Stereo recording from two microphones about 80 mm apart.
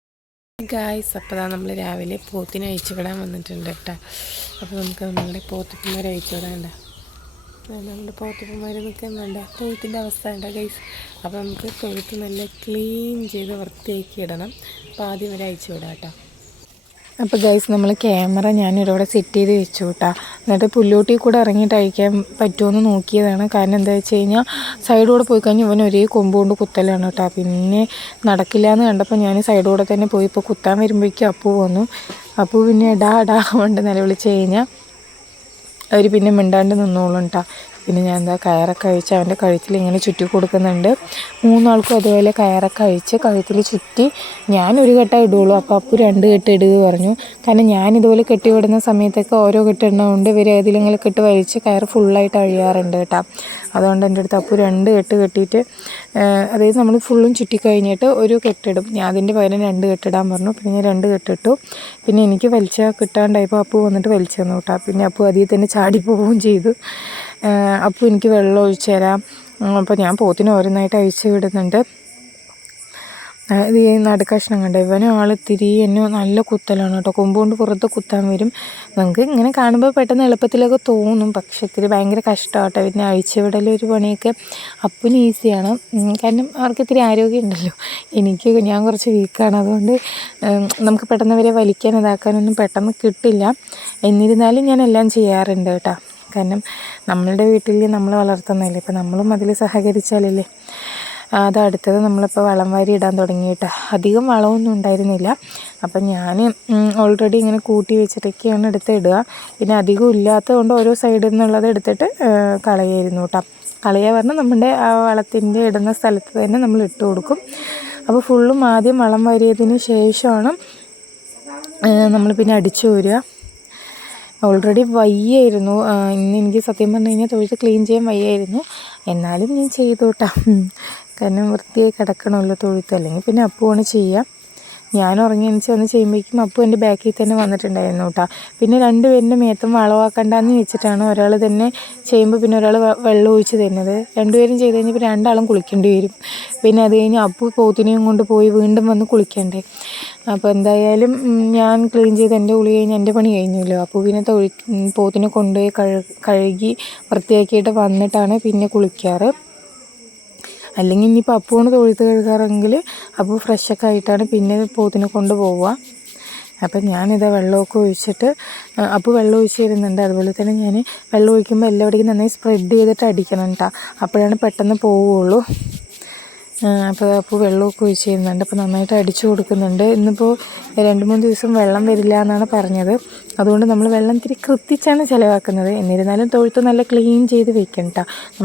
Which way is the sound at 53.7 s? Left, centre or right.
Left.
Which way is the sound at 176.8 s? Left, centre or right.
Left.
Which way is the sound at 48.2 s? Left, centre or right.
Centre.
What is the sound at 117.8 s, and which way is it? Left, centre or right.
Cricket, left.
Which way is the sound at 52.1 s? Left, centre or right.
Right.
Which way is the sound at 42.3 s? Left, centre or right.
Right.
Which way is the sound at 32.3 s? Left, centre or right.
Left.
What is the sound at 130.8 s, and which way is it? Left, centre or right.
Speech, left.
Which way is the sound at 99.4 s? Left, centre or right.
Left.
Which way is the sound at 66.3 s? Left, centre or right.
Left.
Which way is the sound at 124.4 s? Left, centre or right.
Left.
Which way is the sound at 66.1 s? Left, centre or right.
Centre.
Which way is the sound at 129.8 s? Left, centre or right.
Left.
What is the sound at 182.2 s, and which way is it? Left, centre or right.
Speech, centre.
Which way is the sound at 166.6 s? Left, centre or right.
Left.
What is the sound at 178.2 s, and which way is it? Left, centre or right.
Speech, left.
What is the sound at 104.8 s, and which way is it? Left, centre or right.
Speech, left.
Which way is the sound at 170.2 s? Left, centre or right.
Left.